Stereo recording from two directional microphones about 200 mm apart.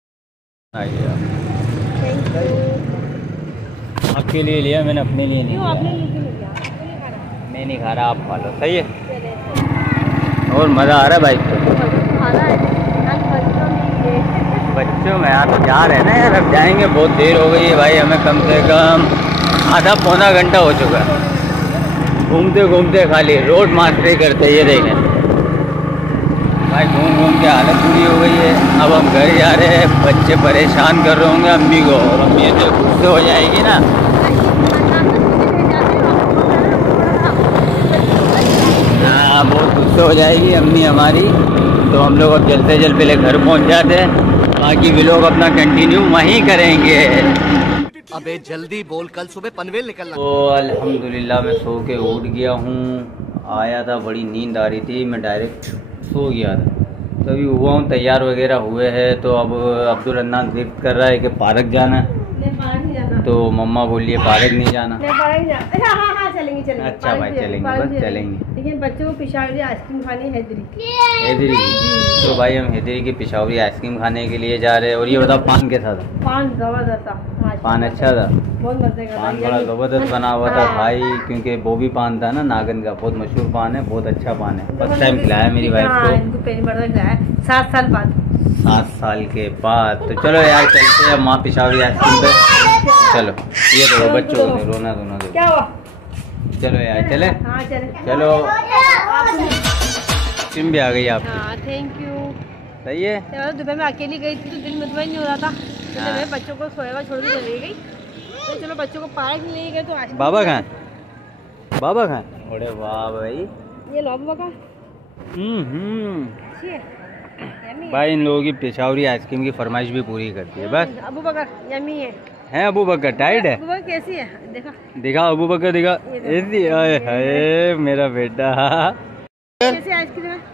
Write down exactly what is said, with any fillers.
Thank you. आपके लिए लिया मैंने, अपने लिए नहीं लिया। मैं नहीं खा रहा, आप खा लो। सही है और मज़ा आ रहा है बाइक पे। बच्चों में आप जा रहे हैं ना यार, अब जाएंगे। बहुत देर हो गई है भाई, हमें कम से कम आधा पौना घंटा हो चुका है घूमते घूमते, खाली रोड मास्टरी करते। ये देखें भाई, घूम घूम के हालत पूरी हो गई है। अब हम घर जा रहे हैं, बच्चे परेशान कर रहे होंगे अम्मी को, और अम्मी ऐसे गुस्से हो जाएगी ना। हाँ, बहुत गुस्से हो जाएगी अम्मी हमारी। तो हम लोग अब जल्द से जल्द पहले घर पहुंच जाते हैं, बाकी भी लोग अपना कंटिन्यू वहीं करेंगे। अबे जल्दी बोल, कल सुबह पनवेल निकलना। तो अल्हम्दुलिल्लाह मैं सो के उठ गया हूँ। आया था, बड़ी नींद आ रही थी, मैं डायरेक्ट सो गया था। तो अभी हुआ हूँ, तैयार वगैरह हुए हैं। तो अब अब्दुल अन्नान जिद कर रहा है कि पार्क जाना है। तो मम्मा बोलिए पार्क नहीं जाना। हाँ हाँ चलेंगे चलेंगे। अच्छा भाई चलेंगे, बस चलेंगे। लेकिन बच्चों को पिशावरी आइसक्रीम खानी है, हैदरी हैदरी तो भाई हम हैदरी की पिशावरी आइसक्रीम खाने के लिए जा रहे हैं। और ये बताओ पान कैसा था? पान जबरदस्त था। पान अच्छा था, बहुत मजे का पान, बड़ा जबरदस्त बना हुआ था भाई। क्योंकि वो भी पान था ना नागन का, बहुत मशहूर पान है, बहुत अच्छा पान है। फर्स्ट टाइम खिलाया मेरी वाइफ को, सात साल बाद सात साल के बाद। तो चलो यार चलते हैं माँ पिशावरी आइसक्रीम पे। चलो ये तो बच्चों ने रोना धोना दो। क्या हुआ? चलो यार चले। हाँ चले। चलो आइसक्रीम भी आ गई आप। हाँ थैंक यू। सही है। दोपहर में अकेली गई थी तो दिल में नहीं हो रहा था, तो मैं बच्चों को सोएगा छोड़ के चली गई। तो चलो बच्चों को पार्क में ले गए। तो बाबा कहाँ? बाबा कहाँ? अरे वाह भाई, ये लो बाबा का। हम्म हम्म भाई, इन लोगों की पेशावरी आइसक्रीम की फरमाइश भी पूरी करती है बस। अबू बकर यम्मी है। हैं अबू बकर टाइट है? अबू बकर कैसी है? देखा देखा अबू बकर, देखा ऐसी। हाय हाय मेरा बेटा। कैसी आइसक्रीम है?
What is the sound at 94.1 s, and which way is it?
Speech, 10° left (ahead or behind).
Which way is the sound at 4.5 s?
Centre (ahead or behind).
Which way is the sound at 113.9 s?
35° left (ahead or behind).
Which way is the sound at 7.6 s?
5° right (ahead or behind).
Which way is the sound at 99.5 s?
Centre (ahead or behind).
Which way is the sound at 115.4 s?
20° left (ahead or behind).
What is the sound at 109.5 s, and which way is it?
A woman's voice, 35° right (ahead or behind).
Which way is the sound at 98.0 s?
5° left (ahead or behind).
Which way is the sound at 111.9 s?
10° left (ahead or behind).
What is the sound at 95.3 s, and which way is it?
Speech, 35° left (ahead or behind).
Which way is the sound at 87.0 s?
Centre (ahead or behind).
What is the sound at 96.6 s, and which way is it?
Speech, 15° left (ahead or behind).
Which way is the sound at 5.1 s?
20° left (ahead or behind).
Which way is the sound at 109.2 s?
20° right (ahead or behind).